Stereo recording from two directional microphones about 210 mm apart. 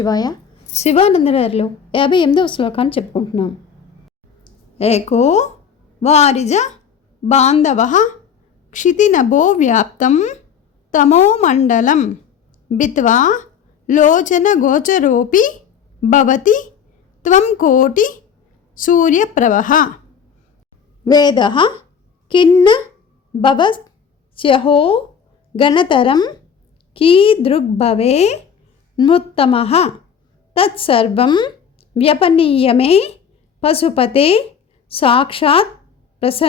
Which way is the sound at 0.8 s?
30° left (ahead or behind).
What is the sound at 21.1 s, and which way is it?
A woman's voice, 20° left (ahead or behind).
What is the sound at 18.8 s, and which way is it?
A woman's voice, 40° left (ahead or behind).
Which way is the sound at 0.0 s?
20° left (ahead or behind).